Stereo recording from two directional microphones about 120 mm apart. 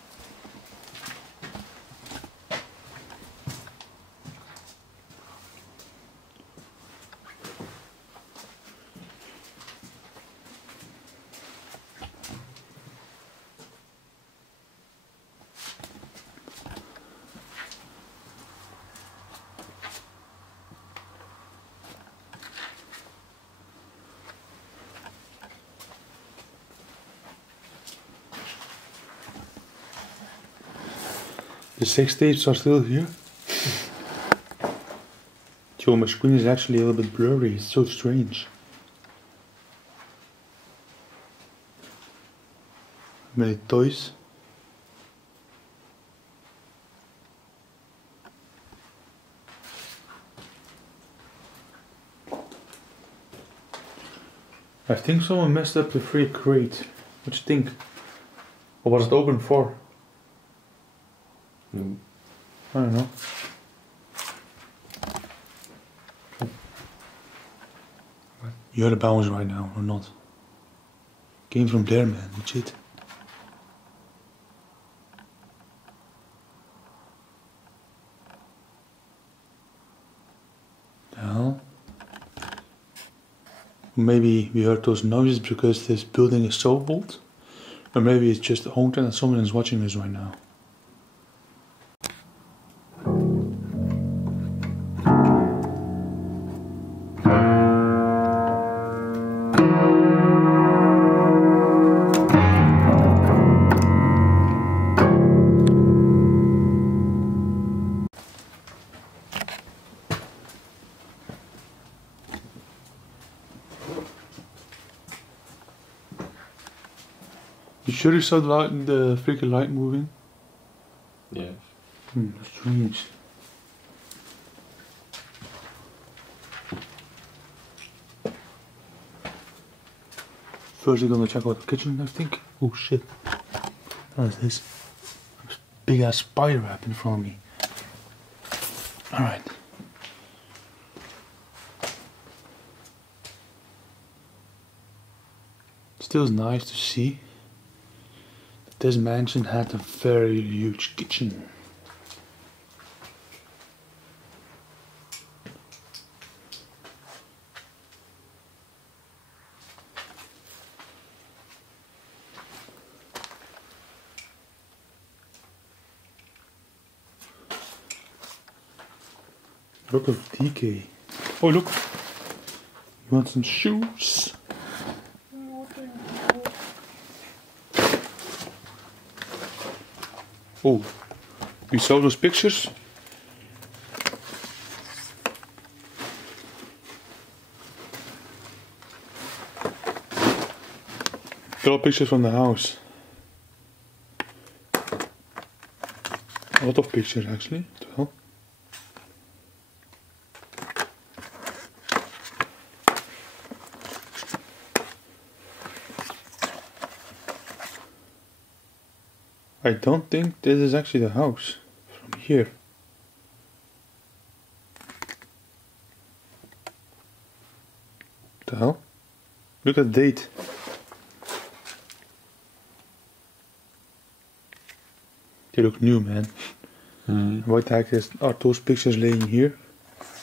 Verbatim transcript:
The six tapes are still here. Yo, my screen is actually a little bit blurry, it's so strange. Many toys. I think someone messed up the free crate. What do you think? What was it open for? No. I don't know. You're the bounce right now, or not? Came from there, man. Legit. The hell? Maybe we heard those noises because this building is so old. Or maybe it's just haunted and someone is watching this right now. You sure you saw the, light, the freaking light moving? Yeah. Hmm, that's strange. First we're gonna check out the kitchen, I think. Oh shit. What is this? This big ass spider web in front of me. Alright. Still nice to see. This mansion had a very huge kitchen. Look at D K. Oh look! You want some shoes? Oh, you saw those pictures? They're all pictures from the house. A lot of pictures actually. What the hell? I don't think this is actually the house from here. What the hell? Look at the date. They look new, man. Mm. What the heck is, are those pictures laying here?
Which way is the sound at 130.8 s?
10° right (ahead or behind).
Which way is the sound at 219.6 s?
20° left (ahead or behind).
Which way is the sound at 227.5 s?
20° left (ahead or behind).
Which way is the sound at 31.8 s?
10° right (ahead or behind).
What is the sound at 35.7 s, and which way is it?
Speech, 15° right (ahead or behind).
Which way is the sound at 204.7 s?
15° left (ahead or behind).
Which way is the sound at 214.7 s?
20° left (ahead or behind).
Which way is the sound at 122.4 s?
15° right (ahead or behind).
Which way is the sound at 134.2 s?
15° left (ahead or behind).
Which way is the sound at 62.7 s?
20° right (ahead or behind).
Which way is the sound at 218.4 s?
20° left (ahead or behind).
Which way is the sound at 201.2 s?
5° left (ahead or behind).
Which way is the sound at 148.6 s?
Centre (ahead or behind).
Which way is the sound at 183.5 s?
10° left (ahead or behind).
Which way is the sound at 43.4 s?
Centre (ahead or behind).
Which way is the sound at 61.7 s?
35° right (ahead or behind).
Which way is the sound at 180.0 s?
20° right (ahead or behind).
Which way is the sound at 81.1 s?
Centre (ahead or behind).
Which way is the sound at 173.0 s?
15° right (ahead or behind).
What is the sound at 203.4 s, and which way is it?
Patter, centre (ahead or behind).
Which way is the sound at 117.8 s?
Centre (ahead or behind).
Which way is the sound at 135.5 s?
10° left (ahead or behind).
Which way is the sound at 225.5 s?
10° left (ahead or behind).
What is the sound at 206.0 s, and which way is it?
Horse, 5° left (ahead or behind).